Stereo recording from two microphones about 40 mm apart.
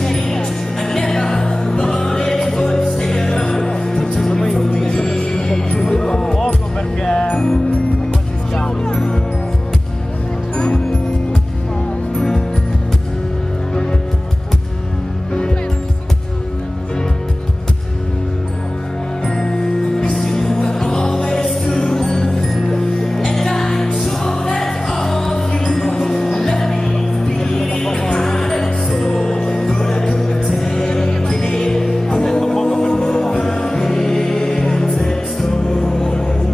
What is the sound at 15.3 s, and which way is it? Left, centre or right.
Music, left.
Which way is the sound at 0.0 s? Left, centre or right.
Centre.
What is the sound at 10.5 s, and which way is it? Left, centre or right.
Music, left.